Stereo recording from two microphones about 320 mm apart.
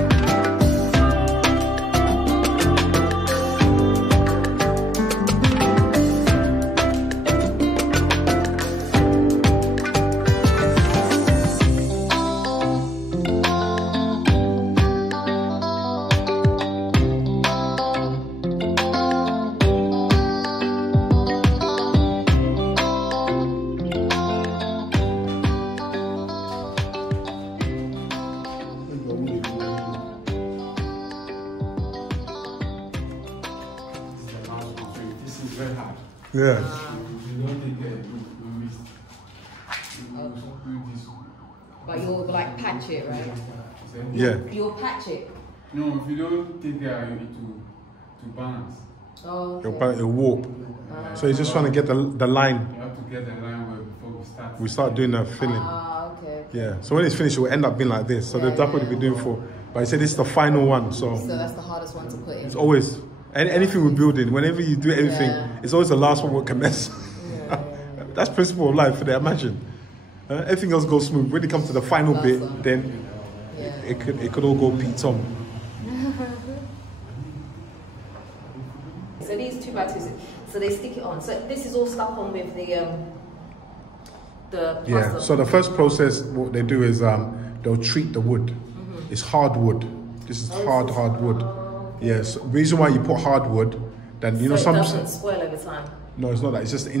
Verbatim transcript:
Yeah. Um, you don't take care, you missed. But you'll like patch it, right? Yeah. You'll patch it. No, if you don't take care, you need to to balance. Oh. Okay. You'll you warp. Uh, so you're just trying to get the the line. You have to get the line where before we start. We start doing the filling. Ah, uh, okay, okay. Yeah. So when it's finished, it will end up being like this. So yeah, that's yeah, what we've been doing for. But I said this is the final one. So. So that's the hardest one to put in. It's always. And anything we're building, whenever you do anything, yeah. it's always the last one that can mess. Yeah, yeah. That's principle of life, they imagine. Uh, everything else goes smooth. When it comes to the final last bit, one. then yeah. it, it could it could all go Pete on. So these two by twos, so they stick it on. So this is all stuck on with the um, the. Yeah. So the first process, what they do is um, they'll treat the wood. Mm-hmm. It's hardwood. This is oh, hard, this is hard wood. Yes, reason why you put hardwood, then you so know some. It doesn't spoil over time. No, it's not that. It's just.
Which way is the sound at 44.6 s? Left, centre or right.
Centre.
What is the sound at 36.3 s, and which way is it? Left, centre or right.
A man's voice, centre.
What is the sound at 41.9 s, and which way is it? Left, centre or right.
A woman's voice, left.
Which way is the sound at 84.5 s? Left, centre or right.
Centre.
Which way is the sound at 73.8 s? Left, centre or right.
Centre.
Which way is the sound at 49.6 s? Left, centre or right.
Centre.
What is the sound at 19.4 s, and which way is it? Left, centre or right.
Music, centre.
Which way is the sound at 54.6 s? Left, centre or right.
Centre.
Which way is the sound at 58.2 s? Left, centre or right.
Centre.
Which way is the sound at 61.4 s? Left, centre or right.
Centre.